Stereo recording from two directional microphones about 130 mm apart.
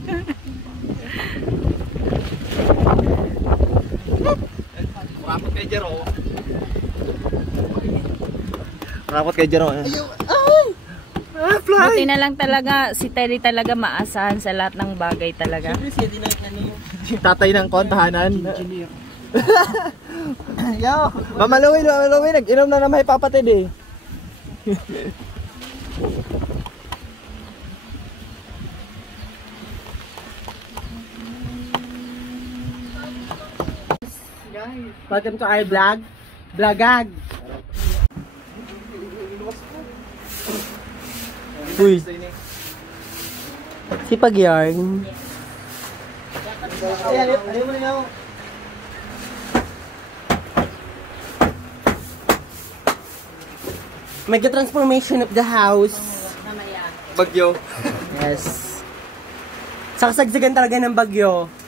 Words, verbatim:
Rapot kay Jero. Rapot kay Jero. Ay! Ah, fly! Buti na lang talaga, si Teddy talaga maasahan sa lahat ng bagay talaga. Siyempre si Teddy na yung tatay ng kontahanan. Engineer. Yo! Mamalawin, mamalawin. Nag-inom na naman ipapatid eh. Welcome to our vlog. Vlogag. Uy. Sipag yarn. Ayaw mo na yaw. Mega transformation of the house. Bagyo. Yes. Sakasagsagan talaga ng bagyo.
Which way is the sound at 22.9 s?
25° left (ahead or behind).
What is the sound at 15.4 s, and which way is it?
Speech, 5° right (ahead or behind).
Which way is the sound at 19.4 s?
35° left (ahead or behind).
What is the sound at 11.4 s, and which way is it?
A woman's voice, centre (ahead or behind).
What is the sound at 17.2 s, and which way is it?
Speech, 30° left (ahead or behind).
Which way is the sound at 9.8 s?
40° left (ahead or behind).